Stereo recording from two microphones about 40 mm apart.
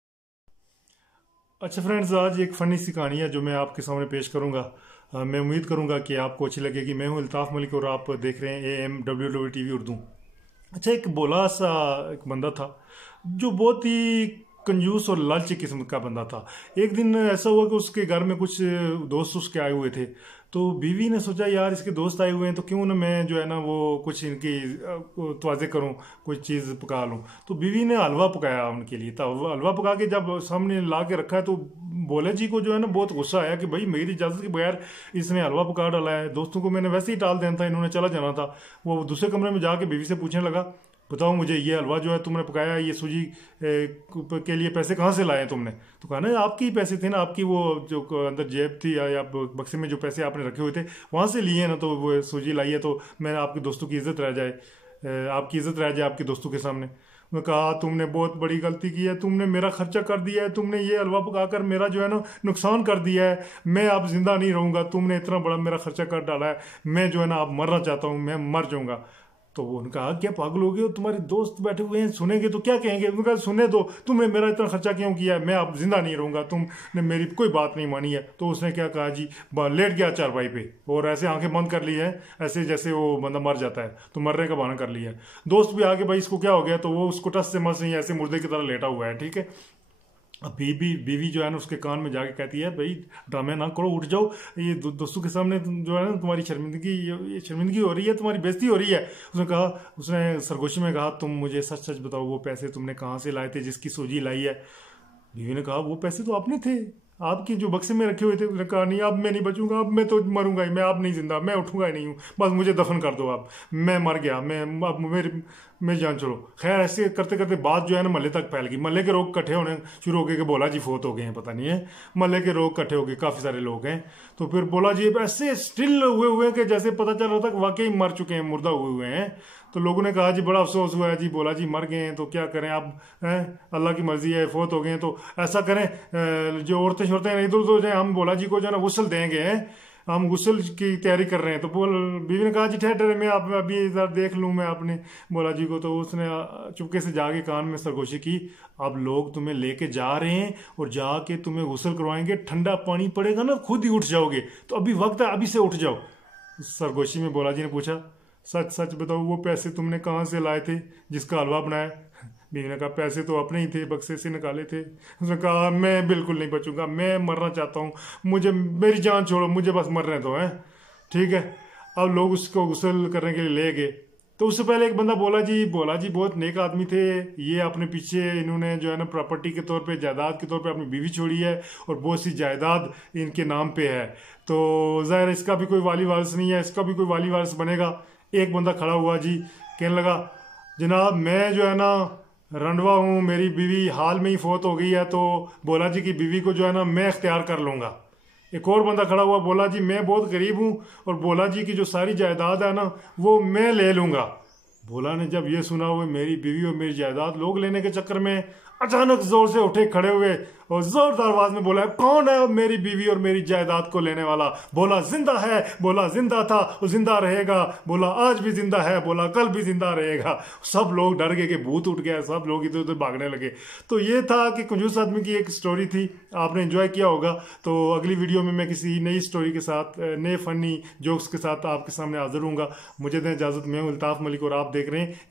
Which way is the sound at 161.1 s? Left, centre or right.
Right.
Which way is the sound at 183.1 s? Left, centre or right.
Right.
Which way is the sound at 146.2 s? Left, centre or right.
Right.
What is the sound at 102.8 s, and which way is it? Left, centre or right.
A man's voice, right.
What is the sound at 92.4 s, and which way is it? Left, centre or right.
Speech, right.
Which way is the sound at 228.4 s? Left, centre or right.
Right.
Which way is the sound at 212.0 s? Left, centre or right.
Right.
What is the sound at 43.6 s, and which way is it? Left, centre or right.
A man's voice, right.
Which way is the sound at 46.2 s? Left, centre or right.
Right.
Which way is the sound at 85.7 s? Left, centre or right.
Right.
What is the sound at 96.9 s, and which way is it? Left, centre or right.
A man's voice, right.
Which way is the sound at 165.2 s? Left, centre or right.
Right.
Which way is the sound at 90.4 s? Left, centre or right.
Right.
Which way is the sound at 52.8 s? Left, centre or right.
Right.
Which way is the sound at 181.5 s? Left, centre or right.
Right.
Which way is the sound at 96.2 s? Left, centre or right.
Right.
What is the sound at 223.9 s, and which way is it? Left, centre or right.
A man's voice, right.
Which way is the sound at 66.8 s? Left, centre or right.
Right.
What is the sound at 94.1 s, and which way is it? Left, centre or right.
A man's voice, right.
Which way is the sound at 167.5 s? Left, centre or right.
Right.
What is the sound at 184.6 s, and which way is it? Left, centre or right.
A man's voice, right.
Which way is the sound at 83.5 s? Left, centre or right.
Right.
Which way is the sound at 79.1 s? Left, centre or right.
Right.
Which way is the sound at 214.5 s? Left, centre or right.
Right.